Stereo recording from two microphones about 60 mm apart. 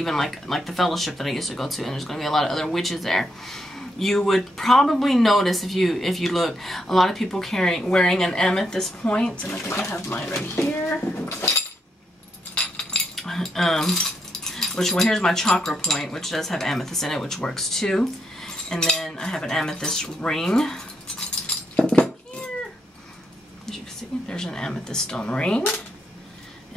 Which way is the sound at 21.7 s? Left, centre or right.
Centre.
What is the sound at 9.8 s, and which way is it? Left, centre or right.
Speech, left.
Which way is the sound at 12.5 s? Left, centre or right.
Centre.